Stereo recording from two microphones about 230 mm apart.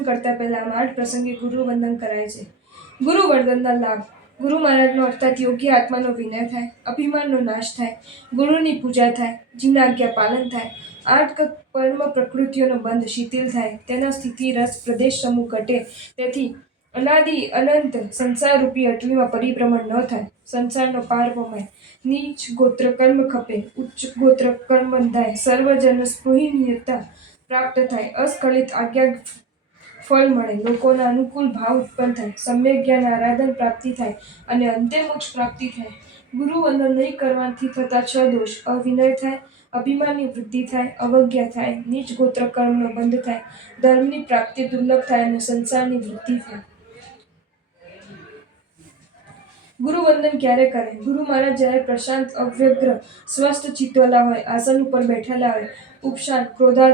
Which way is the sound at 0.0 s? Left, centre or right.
Right.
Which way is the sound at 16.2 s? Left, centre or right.
Right.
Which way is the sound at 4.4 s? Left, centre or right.
Right.